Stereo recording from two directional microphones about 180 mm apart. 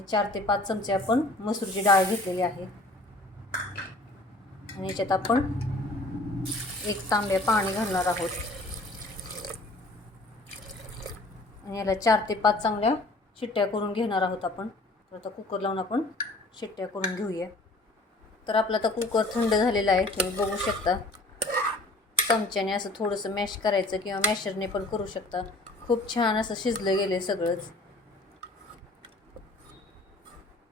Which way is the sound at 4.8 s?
20° left (ahead or behind).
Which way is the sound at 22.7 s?
25° left (ahead or behind).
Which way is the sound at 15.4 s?
30° left (ahead or behind).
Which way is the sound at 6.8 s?
20° left (ahead or behind).